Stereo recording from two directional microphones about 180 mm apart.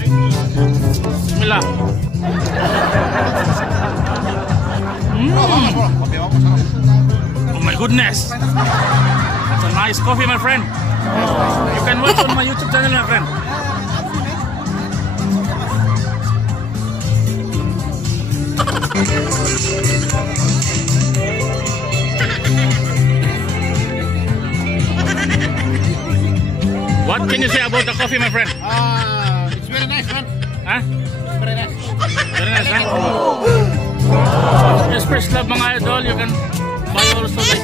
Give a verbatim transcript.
Bismillah. Mm. Oh my goodness. That's a nice coffee, my friend. You can watch on my YouTube channel, my friend. What can you say about the coffee, my friend? Uh, it's very nice, man. Huh? Very nice. Very nice, man. Oh. Espresso Lab, mga idol. You can buy also like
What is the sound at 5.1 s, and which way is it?
Music, 5° left (ahead or behind).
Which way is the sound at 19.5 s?
25° left (ahead or behind).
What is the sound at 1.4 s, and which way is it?
Music, centre (ahead or behind).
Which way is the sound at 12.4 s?
20° right (ahead or behind).